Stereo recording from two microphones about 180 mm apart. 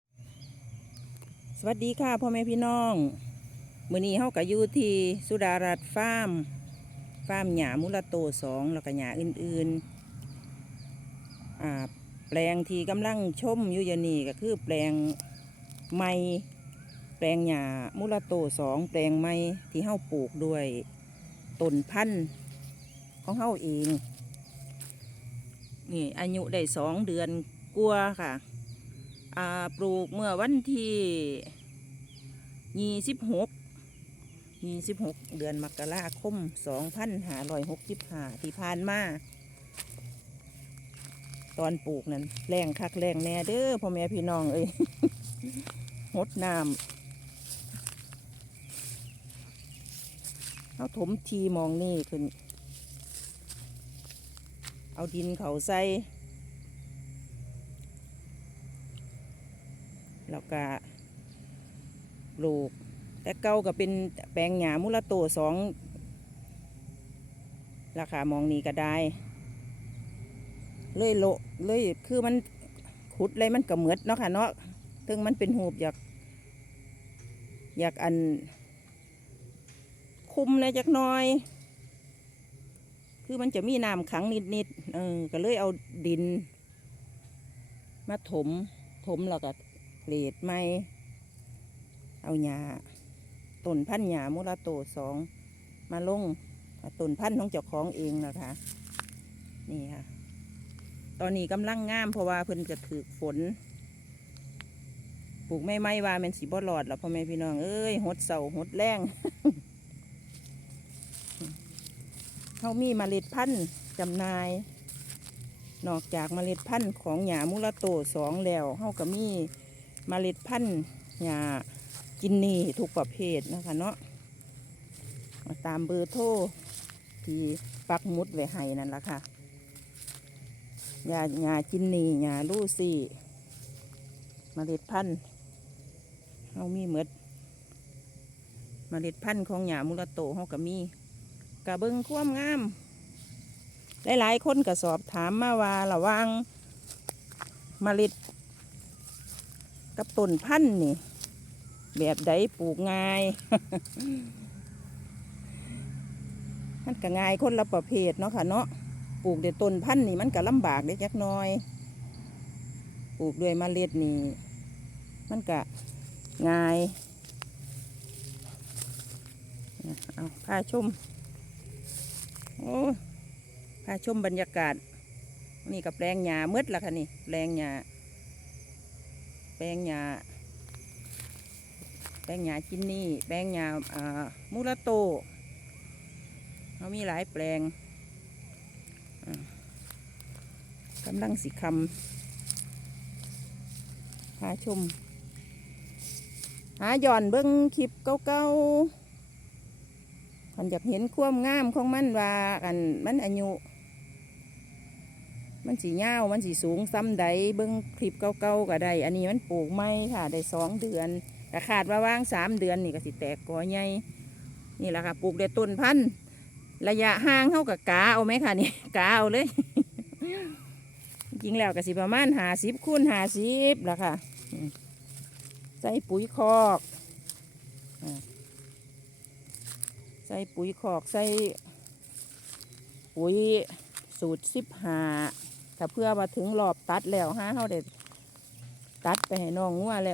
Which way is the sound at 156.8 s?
15° left (ahead or behind).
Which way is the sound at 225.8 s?
15° left (ahead or behind).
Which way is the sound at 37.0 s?
10° left (ahead or behind).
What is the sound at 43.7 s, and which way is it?
Speech, 10° left (ahead or behind).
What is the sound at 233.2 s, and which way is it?
Speech, 15° left (ahead or behind).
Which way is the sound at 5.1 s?
5° left (ahead or behind).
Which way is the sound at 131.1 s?
15° left (ahead or behind).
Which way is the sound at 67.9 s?
5° left (ahead or behind).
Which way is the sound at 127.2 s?
20° left (ahead or behind).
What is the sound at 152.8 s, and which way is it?
Speech, 5° left (ahead or behind).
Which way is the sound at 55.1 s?
10° left (ahead or behind).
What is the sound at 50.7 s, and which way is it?
Speech, 15° left (ahead or behind).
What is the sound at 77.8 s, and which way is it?
Speech, 15° left (ahead or behind).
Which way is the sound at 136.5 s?
5° left (ahead or behind).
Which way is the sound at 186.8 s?
5° left (ahead or behind).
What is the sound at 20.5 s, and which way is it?
Speech, centre (ahead or behind).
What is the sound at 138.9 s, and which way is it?
Speech, 10° left (ahead or behind).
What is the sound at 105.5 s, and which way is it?
Speech, 10° left (ahead or behind).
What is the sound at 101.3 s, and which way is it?
Speech, 15° left (ahead or behind).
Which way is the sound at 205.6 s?
15° left (ahead or behind).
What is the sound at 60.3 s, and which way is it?
Speech, 10° left (ahead or behind).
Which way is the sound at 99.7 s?
10° left (ahead or behind).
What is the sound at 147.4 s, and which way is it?
Snake, 20° right (ahead or behind).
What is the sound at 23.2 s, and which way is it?
Speech, 10° left (ahead or behind).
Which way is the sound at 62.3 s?
10° left (ahead or behind).